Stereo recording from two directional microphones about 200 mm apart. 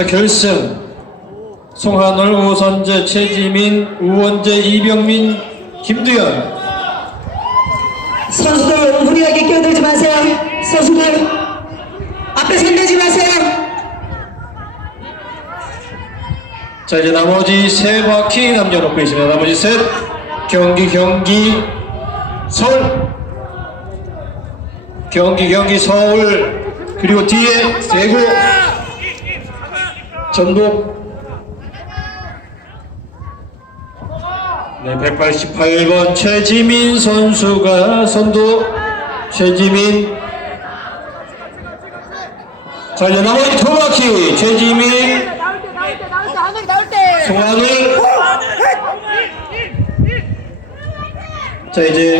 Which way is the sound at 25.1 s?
35° left (ahead or behind).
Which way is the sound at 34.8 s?
45° left (ahead or behind).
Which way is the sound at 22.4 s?
30° left (ahead or behind).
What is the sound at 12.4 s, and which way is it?
Speech, 50° left (ahead or behind).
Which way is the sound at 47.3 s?
55° left (ahead or behind).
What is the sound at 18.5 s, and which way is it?
A man's voice, 40° left (ahead or behind).